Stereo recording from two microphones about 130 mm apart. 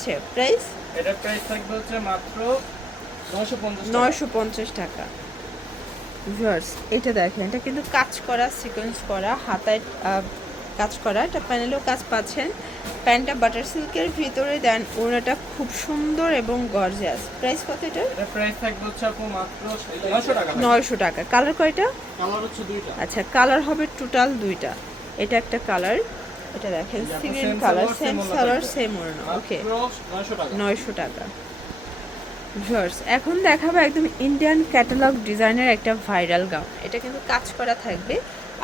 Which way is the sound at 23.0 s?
10° right (ahead or behind).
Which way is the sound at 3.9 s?
Centre (ahead or behind).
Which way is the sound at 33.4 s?
10° right (ahead or behind).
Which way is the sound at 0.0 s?
5° left (ahead or behind).